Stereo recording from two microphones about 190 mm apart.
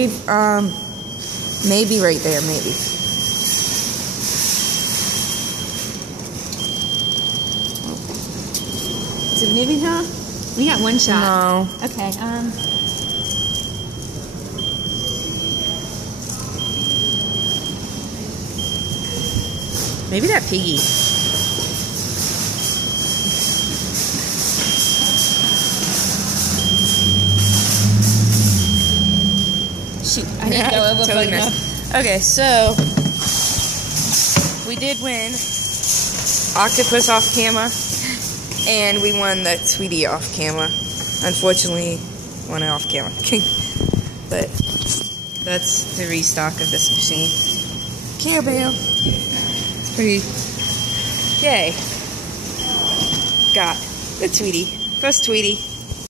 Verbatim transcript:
Um, maybe right there, maybe. Is it moving, huh? We got one shot. No. Okay. Um. Maybe that piggy. Shoot, I didn't yeah, go over totally enough. Okay, so we did win octopus off camera, and we won the Tweety off camera. Unfortunately, won it off camera. But that's the restock of this machine. Care Bear. It's pretty. Yay. Got the Tweety. First Tweety.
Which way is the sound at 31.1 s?
15° right (ahead or behind).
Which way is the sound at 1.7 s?
20° right (ahead or behind).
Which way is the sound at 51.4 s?
5° right (ahead or behind).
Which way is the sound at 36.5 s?
Centre (ahead or behind).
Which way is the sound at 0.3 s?
20° right (ahead or behind).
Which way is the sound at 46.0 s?
Centre (ahead or behind).